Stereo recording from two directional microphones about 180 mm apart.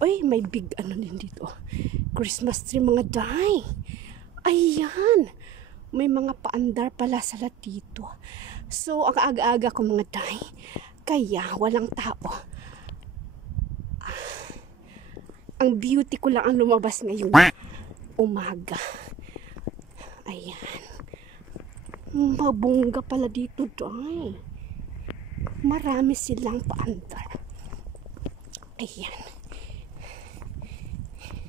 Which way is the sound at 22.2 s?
45° right (ahead or behind).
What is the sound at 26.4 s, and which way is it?
Speech, 40° right (ahead or behind).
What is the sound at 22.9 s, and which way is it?
Speech, 35° right (ahead or behind).